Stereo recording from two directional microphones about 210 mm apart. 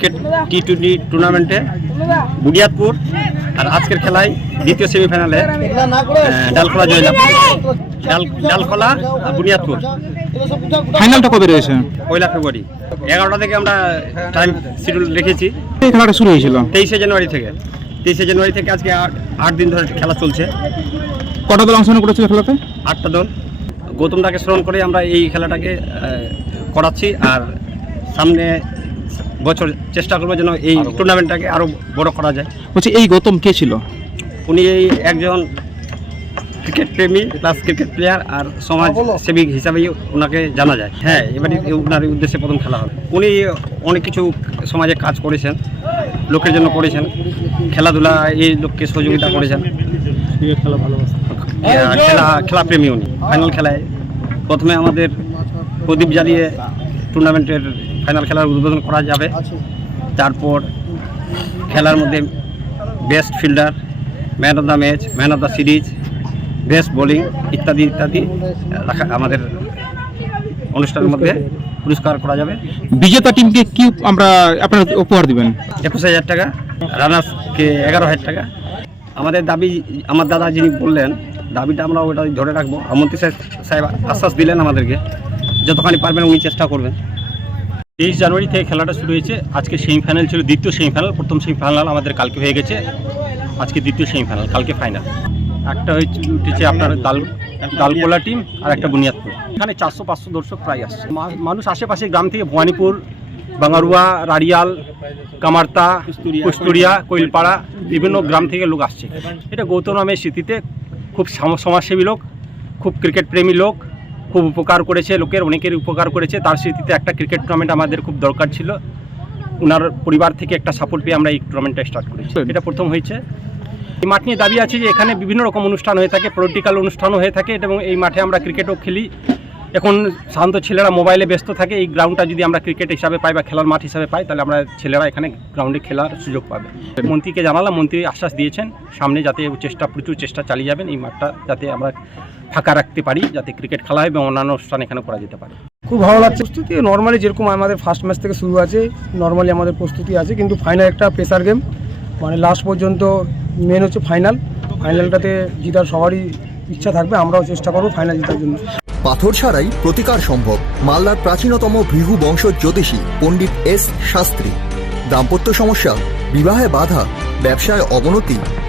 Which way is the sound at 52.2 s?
10° right (ahead or behind).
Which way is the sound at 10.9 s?
Centre (ahead or behind).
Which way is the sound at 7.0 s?
10° left (ahead or behind).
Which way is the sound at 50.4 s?
30° right (ahead or behind).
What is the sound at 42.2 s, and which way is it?
A man's voice, 5° right (ahead or behind).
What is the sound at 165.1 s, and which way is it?
Speech, centre (ahead or behind).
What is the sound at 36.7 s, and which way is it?
A man's voice, 5° right (ahead or behind).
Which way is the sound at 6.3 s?
10° right (ahead or behind).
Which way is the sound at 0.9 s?
10° right (ahead or behind).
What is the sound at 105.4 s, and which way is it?
Speech, 5° right (ahead or behind).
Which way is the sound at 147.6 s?
10° right (ahead or behind).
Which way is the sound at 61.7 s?
10° right (ahead or behind).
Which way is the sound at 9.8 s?
30° left (ahead or behind).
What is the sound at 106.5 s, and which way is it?
A man's voice, 5° right (ahead or behind).